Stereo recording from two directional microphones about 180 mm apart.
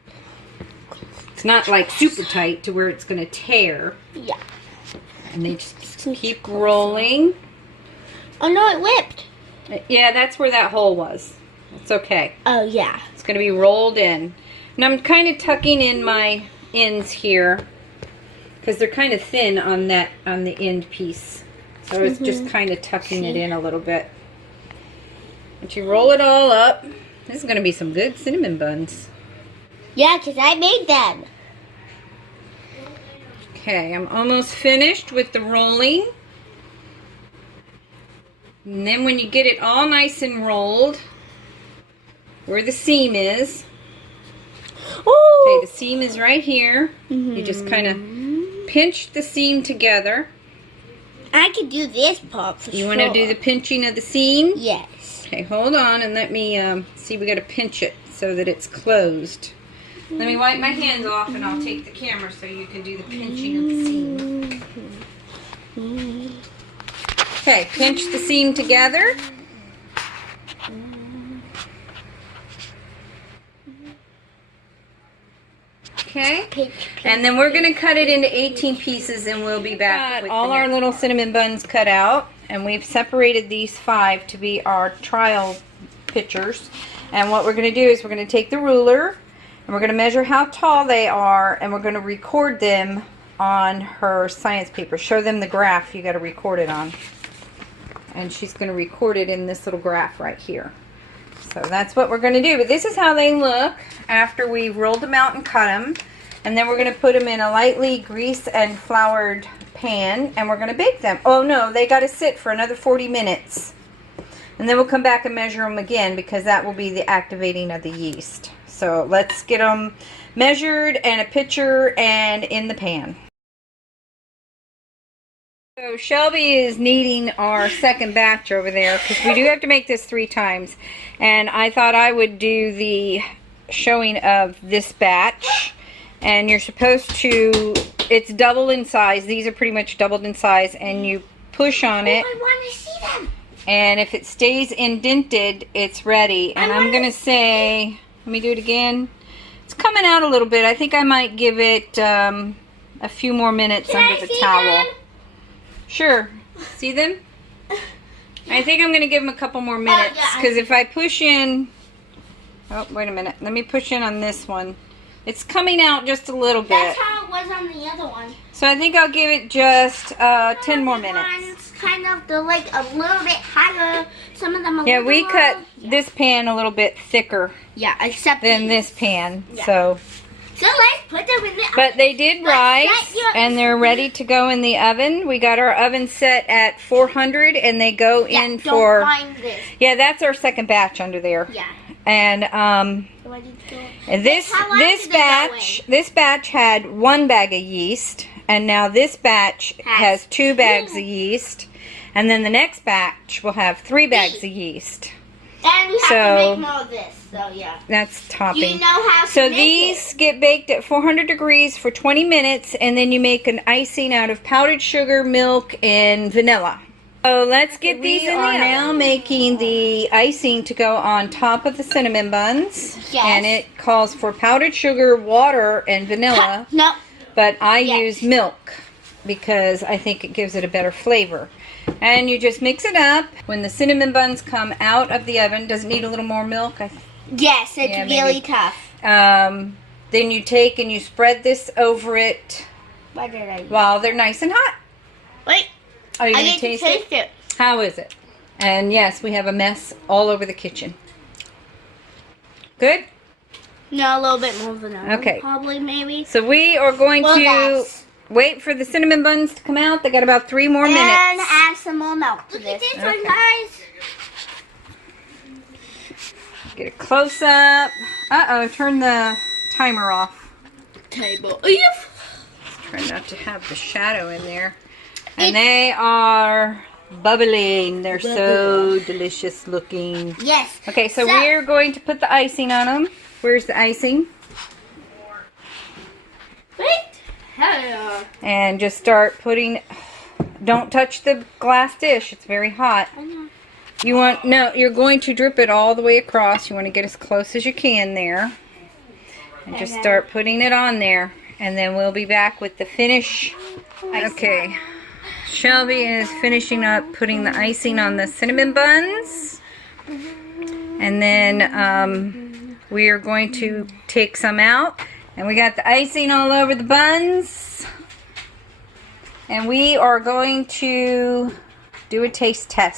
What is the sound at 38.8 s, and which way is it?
Speech, 55° right (ahead or behind).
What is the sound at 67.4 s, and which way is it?
Speech, 25° right (ahead or behind).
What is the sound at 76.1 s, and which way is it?
A woman's voice, 10° right (ahead or behind).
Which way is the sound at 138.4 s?
5° left (ahead or behind).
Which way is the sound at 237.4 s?
40° right (ahead or behind).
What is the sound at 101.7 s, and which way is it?
A woman's voice, centre (ahead or behind).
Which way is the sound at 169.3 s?
15° right (ahead or behind).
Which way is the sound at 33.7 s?
55° right (ahead or behind).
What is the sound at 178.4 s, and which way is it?
A woman's voice, 10° left (ahead or behind).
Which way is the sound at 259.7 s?
30° right (ahead or behind).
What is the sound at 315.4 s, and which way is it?
Speech, 15° right (ahead or behind).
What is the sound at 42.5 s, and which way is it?
A woman's voice, 50° right (ahead or behind).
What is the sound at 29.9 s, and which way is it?
A woman's voice, 30° right (ahead or behind).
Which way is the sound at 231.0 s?
Centre (ahead or behind).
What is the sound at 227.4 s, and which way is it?
Speech, centre (ahead or behind).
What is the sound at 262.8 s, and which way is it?
Speech, 15° left (ahead or behind).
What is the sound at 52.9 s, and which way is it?
A woman's voice, 50° right (ahead or behind).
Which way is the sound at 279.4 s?
Centre (ahead or behind).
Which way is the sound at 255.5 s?
35° right (ahead or behind).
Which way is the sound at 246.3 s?
35° right (ahead or behind).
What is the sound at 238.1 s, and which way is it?
A woman's voice, 40° right (ahead or behind).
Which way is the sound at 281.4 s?
Centre (ahead or behind).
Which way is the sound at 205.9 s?
10° left (ahead or behind).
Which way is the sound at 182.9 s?
25° left (ahead or behind).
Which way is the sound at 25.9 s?
40° right (ahead or behind).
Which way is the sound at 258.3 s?
Centre (ahead or behind).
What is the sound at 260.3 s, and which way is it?
A child's voice, 5° right (ahead or behind).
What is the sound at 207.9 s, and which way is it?
A woman's voice, 15° left (ahead or behind).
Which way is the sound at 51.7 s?
25° right (ahead or behind).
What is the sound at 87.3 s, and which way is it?
Speech, centre (ahead or behind).